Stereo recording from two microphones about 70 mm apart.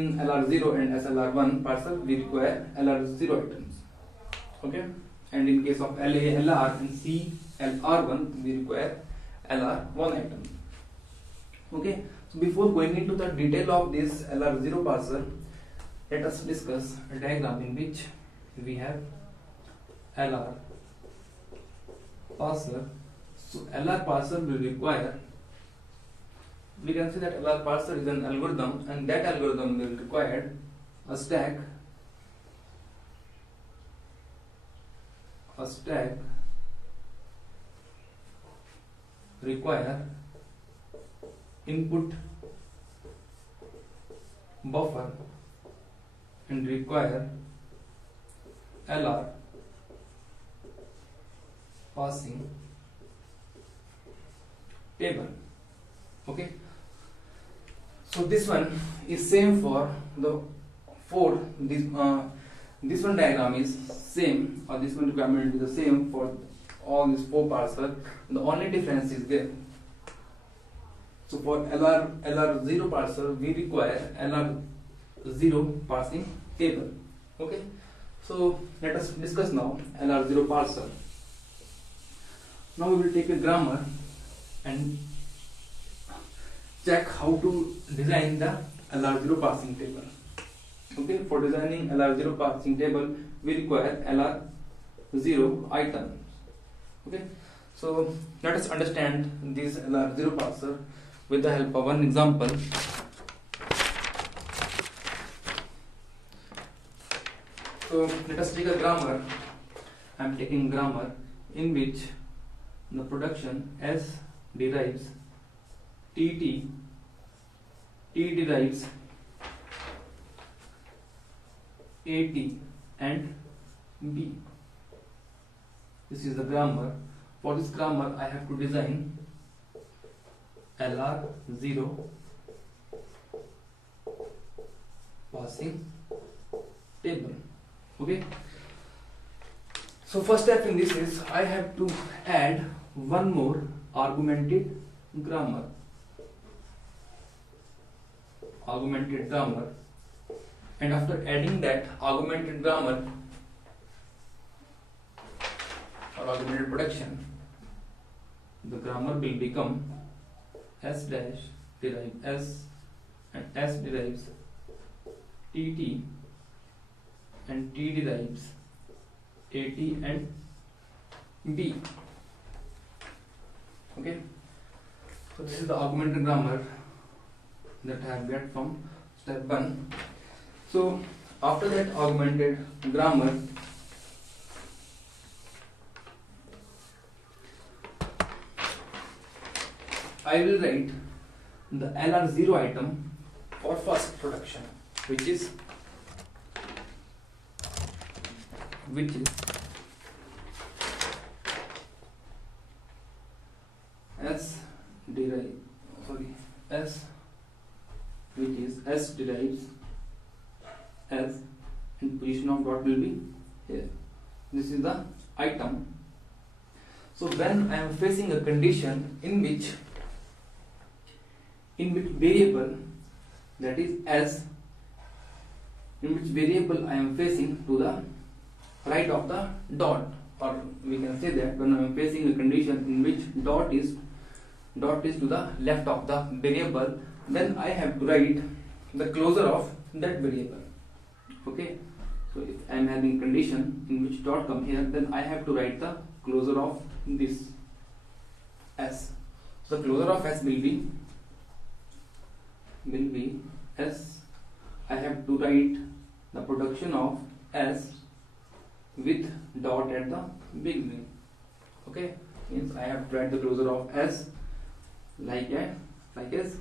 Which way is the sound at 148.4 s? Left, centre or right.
Centre.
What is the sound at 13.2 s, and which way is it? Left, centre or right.
A man's voice, centre.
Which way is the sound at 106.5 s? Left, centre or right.
Right.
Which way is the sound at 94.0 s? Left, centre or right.
Centre.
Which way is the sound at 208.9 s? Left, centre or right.
Centre.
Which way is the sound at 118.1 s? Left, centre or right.
Centre.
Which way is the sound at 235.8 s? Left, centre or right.
Centre.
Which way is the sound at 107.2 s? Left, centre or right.
Centre.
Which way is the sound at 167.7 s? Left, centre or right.
Centre.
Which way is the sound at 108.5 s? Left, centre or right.
Centre.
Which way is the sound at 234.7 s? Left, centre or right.
Right.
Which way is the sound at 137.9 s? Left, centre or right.
Centre.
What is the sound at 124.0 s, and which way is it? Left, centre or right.
A man's voice, centre.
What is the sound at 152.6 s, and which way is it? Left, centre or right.
A man's voice, left.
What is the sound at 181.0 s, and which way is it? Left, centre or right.
A man's voice, centre.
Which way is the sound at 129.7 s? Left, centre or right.
Centre.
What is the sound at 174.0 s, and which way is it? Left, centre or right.
Speech, centre.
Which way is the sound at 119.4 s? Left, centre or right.
Centre.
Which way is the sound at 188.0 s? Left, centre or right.
Centre.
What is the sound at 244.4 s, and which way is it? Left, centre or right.
A man's voice, centre.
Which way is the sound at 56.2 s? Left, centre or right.
Centre.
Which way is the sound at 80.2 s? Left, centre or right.
Centre.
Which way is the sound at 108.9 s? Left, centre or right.
Centre.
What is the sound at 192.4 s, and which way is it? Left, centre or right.
Speech, centre.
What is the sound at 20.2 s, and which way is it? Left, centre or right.
A man's voice, centre.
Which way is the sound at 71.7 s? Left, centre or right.
Centre.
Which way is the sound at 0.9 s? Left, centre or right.
Centre.